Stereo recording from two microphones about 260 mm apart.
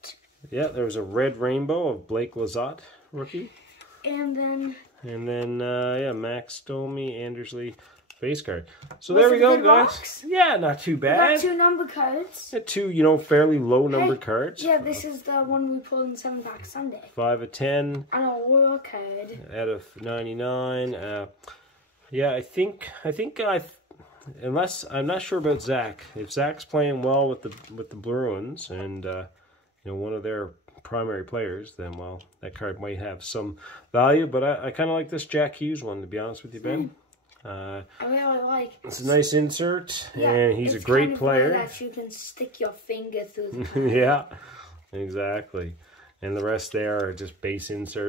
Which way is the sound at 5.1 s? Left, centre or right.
Centre.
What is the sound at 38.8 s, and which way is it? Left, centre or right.
Speech, centre.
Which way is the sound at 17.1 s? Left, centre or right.
Centre.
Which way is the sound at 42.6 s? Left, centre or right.
Left.